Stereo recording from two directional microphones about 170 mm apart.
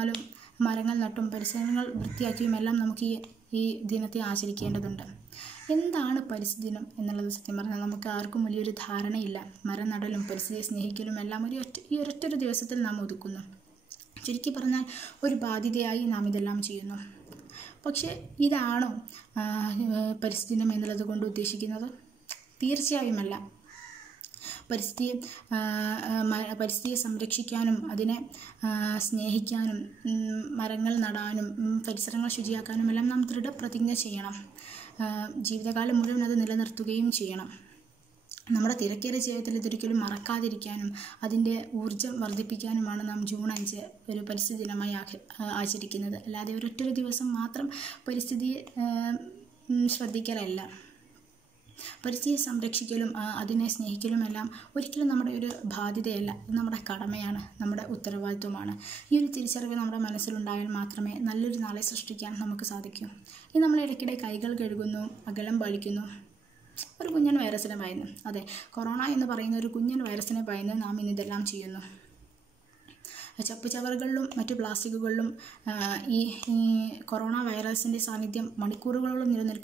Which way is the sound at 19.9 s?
10° left (ahead or behind).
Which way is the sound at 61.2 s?
15° left (ahead or behind).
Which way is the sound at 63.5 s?
10° left (ahead or behind).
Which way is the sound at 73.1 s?
10° left (ahead or behind).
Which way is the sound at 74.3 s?
10° left (ahead or behind).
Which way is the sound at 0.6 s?
10° left (ahead or behind).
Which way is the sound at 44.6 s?
10° left (ahead or behind).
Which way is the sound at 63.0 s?
20° left (ahead or behind).